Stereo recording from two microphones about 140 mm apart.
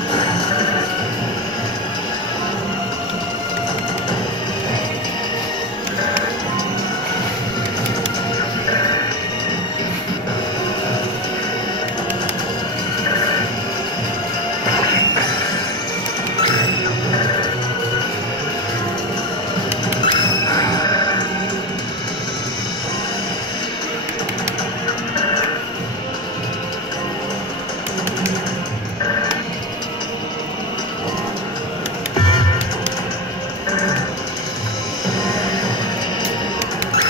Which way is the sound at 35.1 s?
30° left (ahead or behind).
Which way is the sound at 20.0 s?
30° left (ahead or behind).